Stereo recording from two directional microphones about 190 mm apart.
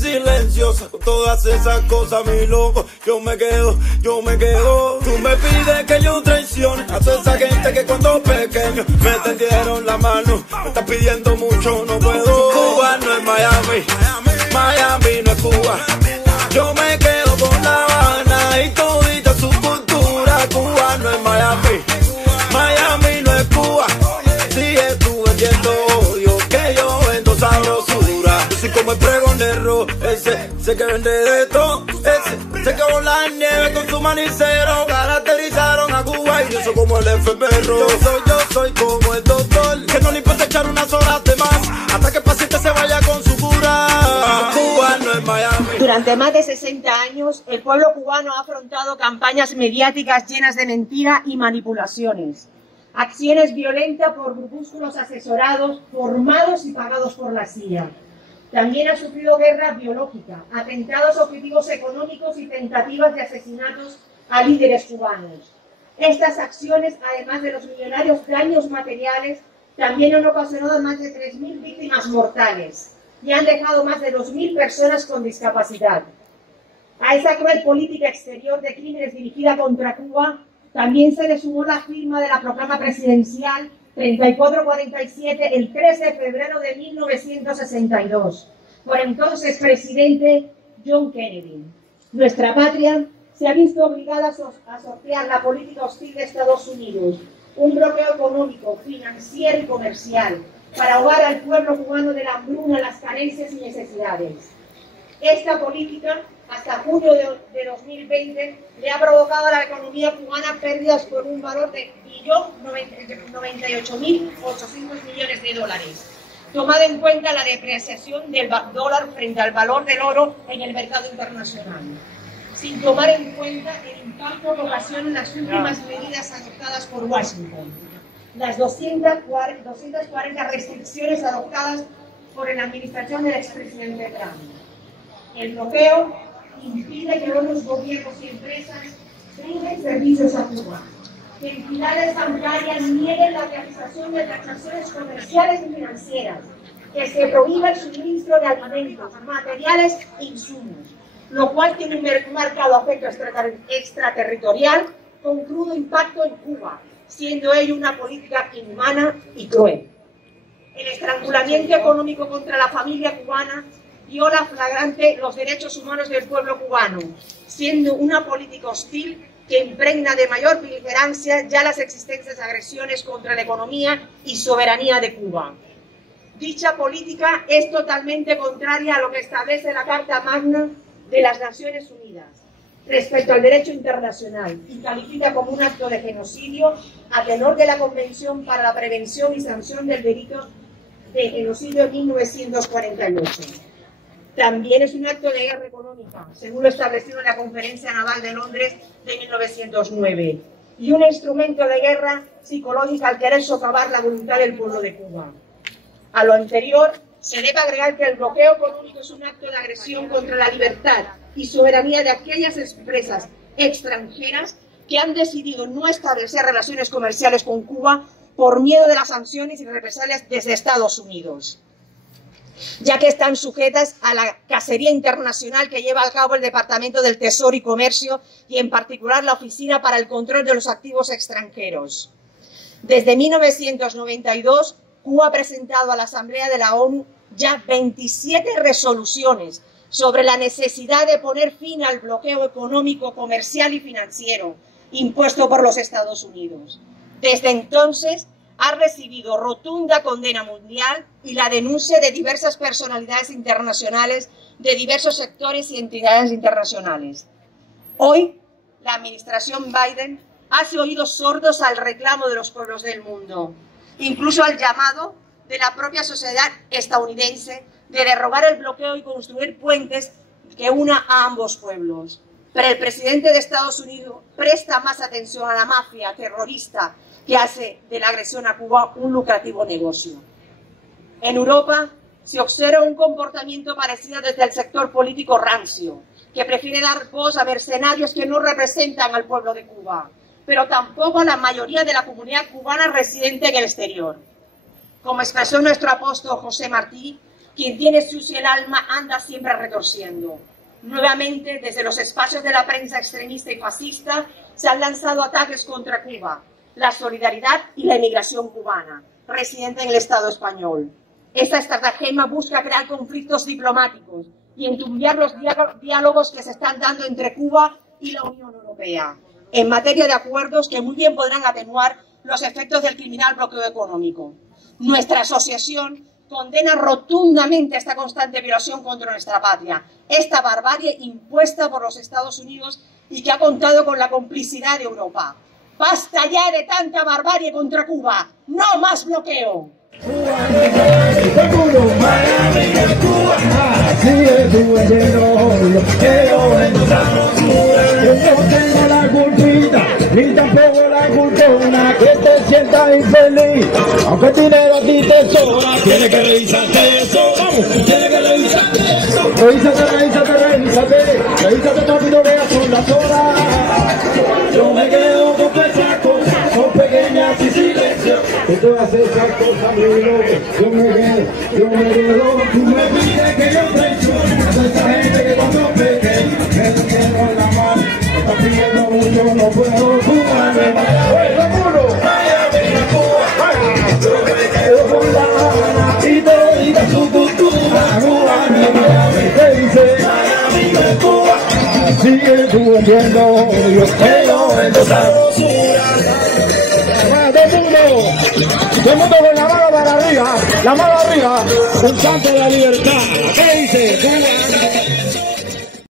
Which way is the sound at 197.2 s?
10° right (ahead or behind).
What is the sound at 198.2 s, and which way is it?
A man's voice, centre (ahead or behind).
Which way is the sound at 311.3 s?
10° right (ahead or behind).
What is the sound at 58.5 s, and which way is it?
A woman's voice, 50° right (ahead or behind).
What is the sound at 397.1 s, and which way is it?
Music, 50° left (ahead or behind).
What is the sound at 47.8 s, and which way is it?
A man's voice, 15° right (ahead or behind).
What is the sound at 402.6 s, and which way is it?
Music, 40° right (ahead or behind).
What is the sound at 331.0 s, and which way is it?
A woman's voice, 20° right (ahead or behind).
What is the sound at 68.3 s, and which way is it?
A woman's voice, 55° right (ahead or behind).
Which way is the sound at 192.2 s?
60° left (ahead or behind).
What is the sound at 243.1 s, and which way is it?
A woman's voice, 35° right (ahead or behind).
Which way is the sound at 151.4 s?
5° left (ahead or behind).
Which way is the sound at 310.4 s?
10° right (ahead or behind).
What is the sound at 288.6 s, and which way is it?
A woman's voice, 10° left (ahead or behind).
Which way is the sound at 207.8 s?
10° right (ahead or behind).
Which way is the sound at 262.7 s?
5° right (ahead or behind).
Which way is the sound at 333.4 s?
20° right (ahead or behind).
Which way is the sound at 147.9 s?
10° left (ahead or behind).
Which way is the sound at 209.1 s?
45° right (ahead or behind).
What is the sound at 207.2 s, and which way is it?
A woman's voice, 30° left (ahead or behind).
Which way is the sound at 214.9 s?
25° right (ahead or behind).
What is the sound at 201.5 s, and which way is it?
A woman's voice, 20° left (ahead or behind).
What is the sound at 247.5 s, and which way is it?
A woman's voice, 15° right (ahead or behind).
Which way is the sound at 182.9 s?
40° left (ahead or behind).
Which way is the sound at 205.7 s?
40° left (ahead or behind).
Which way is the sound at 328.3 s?
20° right (ahead or behind).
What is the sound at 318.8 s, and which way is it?
A woman's voice, 15° right (ahead or behind).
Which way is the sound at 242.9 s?
15° right (ahead or behind).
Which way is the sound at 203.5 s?
20° right (ahead or behind).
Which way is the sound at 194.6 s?
25° left (ahead or behind).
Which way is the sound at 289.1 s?
10° right (ahead or behind).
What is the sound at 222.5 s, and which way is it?
A woman's voice, centre (ahead or behind).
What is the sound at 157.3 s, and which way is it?
A woman's voice, centre (ahead or behind).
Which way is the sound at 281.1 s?
10° right (ahead or behind).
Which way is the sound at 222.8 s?
20° right (ahead or behind).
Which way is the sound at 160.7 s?
10° left (ahead or behind).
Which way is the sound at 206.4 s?
15° left (ahead or behind).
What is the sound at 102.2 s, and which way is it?
A woman's voice, 25° right (ahead or behind).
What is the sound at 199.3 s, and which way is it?
A man's voice, 15° right (ahead or behind).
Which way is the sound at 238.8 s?
30° right (ahead or behind).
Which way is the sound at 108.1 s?
Centre (ahead or behind).